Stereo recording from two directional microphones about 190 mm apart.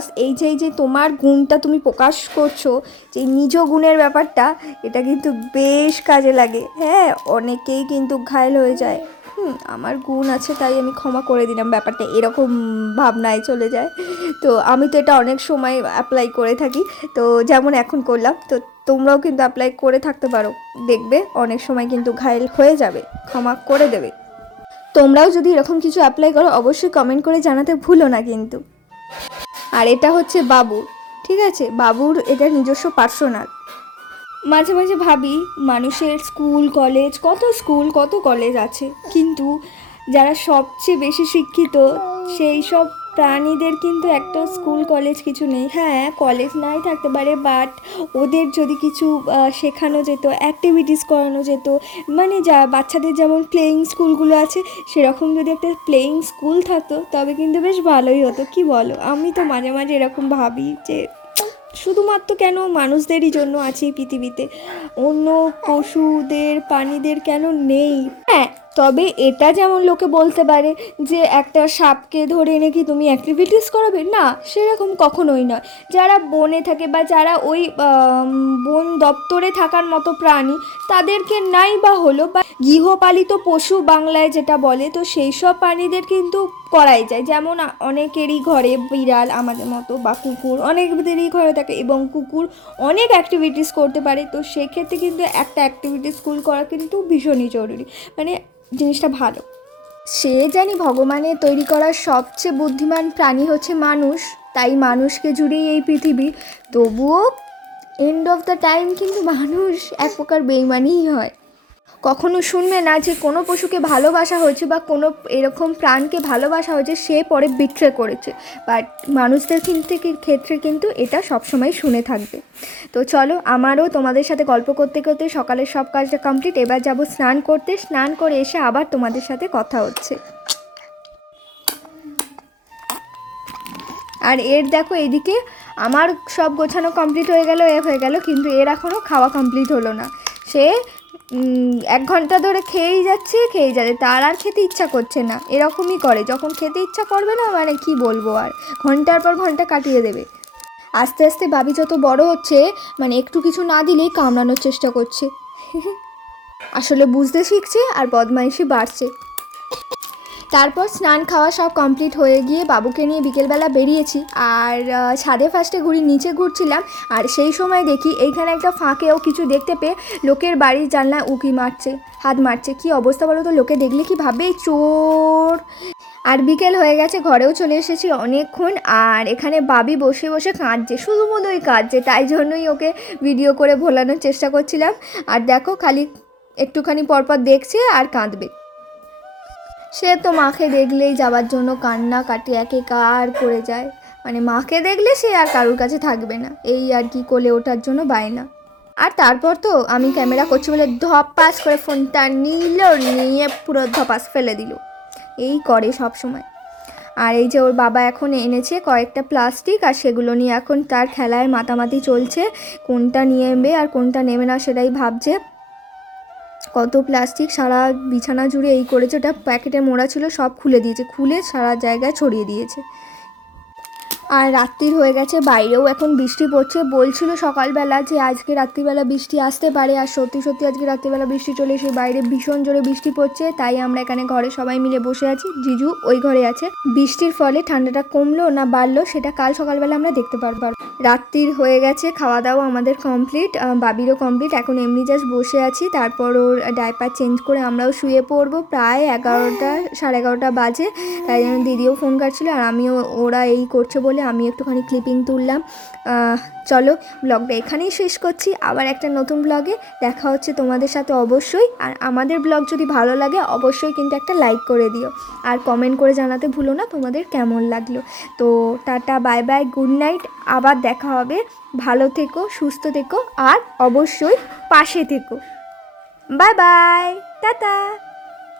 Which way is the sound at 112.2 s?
Centre (ahead or behind).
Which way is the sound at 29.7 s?
30° left (ahead or behind).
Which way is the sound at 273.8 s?
15° left (ahead or behind).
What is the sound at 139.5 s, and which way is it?
A woman's voice, 15° left (ahead or behind).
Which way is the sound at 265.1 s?
5° left (ahead or behind).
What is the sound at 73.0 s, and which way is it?
A woman's voice, 35° left (ahead or behind).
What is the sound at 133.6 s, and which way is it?
Speech, 5° left (ahead or behind).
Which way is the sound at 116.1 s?
15° left (ahead or behind).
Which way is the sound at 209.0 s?
10° left (ahead or behind).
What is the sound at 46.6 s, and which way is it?
A woman's voice, 40° left (ahead or behind).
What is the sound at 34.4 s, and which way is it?
A woman's voice, 45° left (ahead or behind).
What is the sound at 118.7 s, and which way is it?
A woman's voice, 5° right (ahead or behind).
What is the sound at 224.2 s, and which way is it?
A child's voice, 20° left (ahead or behind).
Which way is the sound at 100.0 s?
25° left (ahead or behind).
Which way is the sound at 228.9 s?
25° left (ahead or behind).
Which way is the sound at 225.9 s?
Centre (ahead or behind).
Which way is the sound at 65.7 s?
30° left (ahead or behind).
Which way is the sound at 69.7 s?
30° left (ahead or behind).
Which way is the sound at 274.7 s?
5° left (ahead or behind).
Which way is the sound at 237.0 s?
15° left (ahead or behind).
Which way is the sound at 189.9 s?
15° left (ahead or behind).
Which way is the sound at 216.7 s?
15° left (ahead or behind).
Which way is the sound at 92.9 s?
35° left (ahead or behind).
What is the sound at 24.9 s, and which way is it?
A woman's voice, 30° left (ahead or behind).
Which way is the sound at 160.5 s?
25° left (ahead or behind).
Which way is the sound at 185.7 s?
15° left (ahead or behind).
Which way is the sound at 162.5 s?
20° left (ahead or behind).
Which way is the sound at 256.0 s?
15° left (ahead or behind).